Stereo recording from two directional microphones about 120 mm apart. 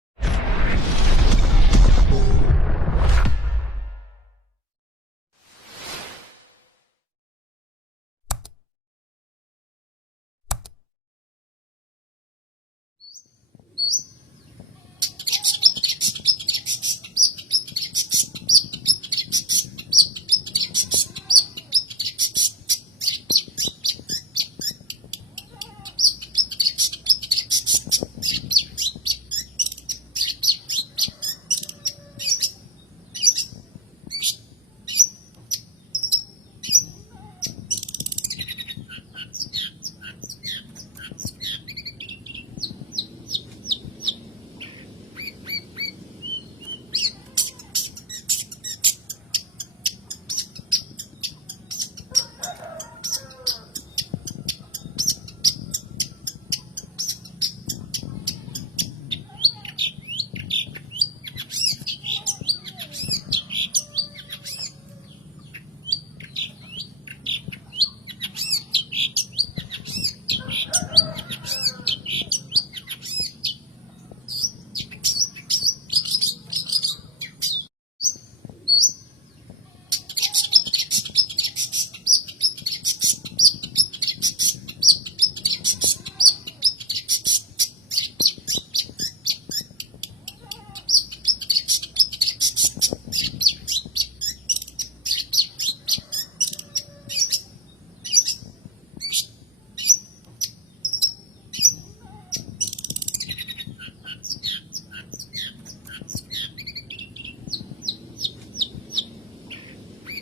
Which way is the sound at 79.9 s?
40° right (ahead or behind).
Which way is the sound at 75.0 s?
40° right (ahead or behind).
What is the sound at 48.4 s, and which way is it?
Bird, 45° right (ahead or behind).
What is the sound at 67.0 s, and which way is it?
Bird, 40° right (ahead or behind).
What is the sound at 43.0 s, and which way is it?
Bird, 40° right (ahead or behind).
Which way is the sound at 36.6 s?
40° right (ahead or behind).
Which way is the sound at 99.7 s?
40° right (ahead or behind).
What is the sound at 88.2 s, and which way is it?
Bird, 35° right (ahead or behind).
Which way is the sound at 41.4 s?
40° right (ahead or behind).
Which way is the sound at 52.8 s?
35° right (ahead or behind).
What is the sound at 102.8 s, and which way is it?
Bird, 40° right (ahead or behind).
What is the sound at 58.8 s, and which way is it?
Bird, 40° right (ahead or behind).